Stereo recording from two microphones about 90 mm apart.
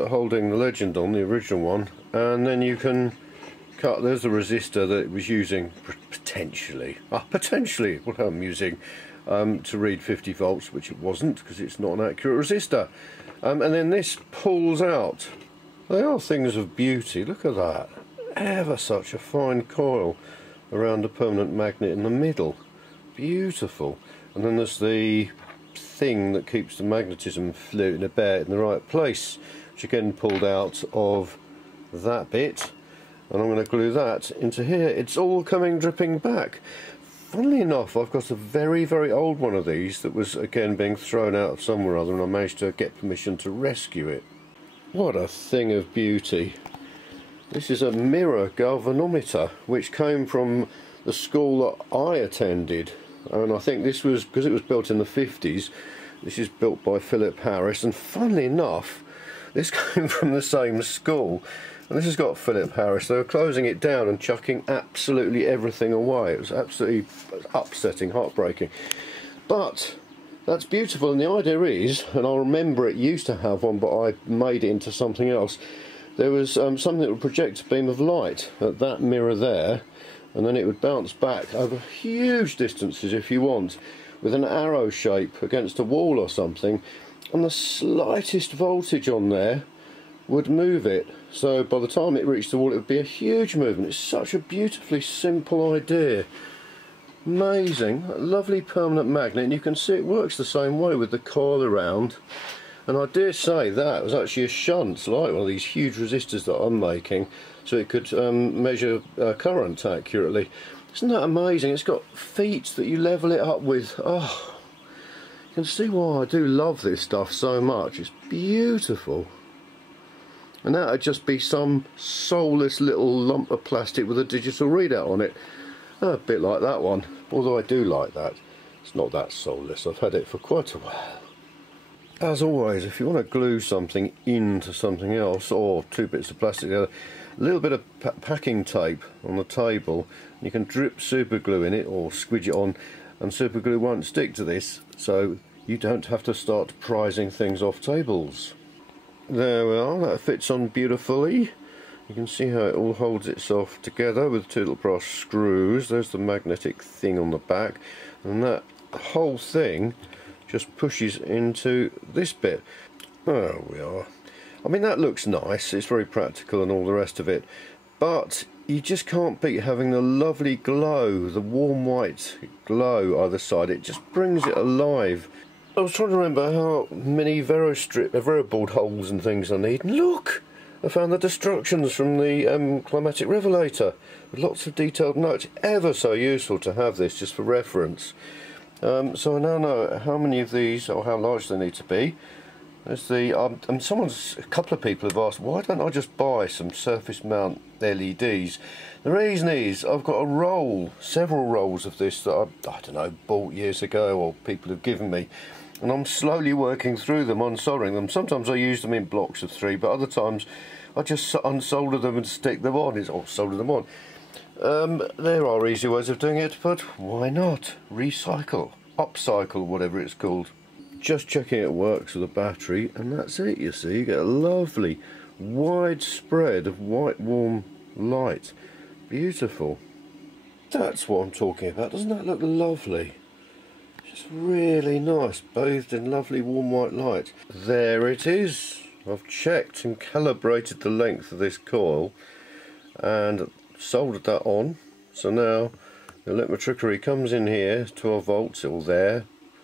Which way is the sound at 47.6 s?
5° right (ahead or behind).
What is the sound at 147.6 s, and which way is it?
Speech, 35° left (ahead or behind).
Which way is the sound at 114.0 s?
25° left (ahead or behind).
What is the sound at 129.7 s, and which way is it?
Speech, 65° left (ahead or behind).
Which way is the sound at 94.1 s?
60° left (ahead or behind).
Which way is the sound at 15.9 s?
Centre (ahead or behind).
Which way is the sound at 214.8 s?
35° left (ahead or behind).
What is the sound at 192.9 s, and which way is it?
Speech, centre (ahead or behind).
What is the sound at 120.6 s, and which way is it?
Speech, 45° left (ahead or behind).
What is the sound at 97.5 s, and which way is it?
Speech, 55° left (ahead or behind).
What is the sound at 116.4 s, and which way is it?
Speech, 40° left (ahead or behind).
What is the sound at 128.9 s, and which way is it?
Speech, 40° left (ahead or behind).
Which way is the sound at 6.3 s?
10° right (ahead or behind).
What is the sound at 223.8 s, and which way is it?
Speech, 25° right (ahead or behind).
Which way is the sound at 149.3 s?
5° right (ahead or behind).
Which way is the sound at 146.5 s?
30° left (ahead or behind).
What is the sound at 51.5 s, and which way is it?
Speech, 50° left (ahead or behind).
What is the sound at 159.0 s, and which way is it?
Speech, 5° right (ahead or behind).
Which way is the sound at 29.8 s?
15° right (ahead or behind).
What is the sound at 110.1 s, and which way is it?
Speech, 45° left (ahead or behind).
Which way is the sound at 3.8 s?
10° right (ahead or behind).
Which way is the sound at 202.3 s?
5° right (ahead or behind).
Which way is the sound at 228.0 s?
15° right (ahead or behind).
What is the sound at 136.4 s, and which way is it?
Speech, 25° right (ahead or behind).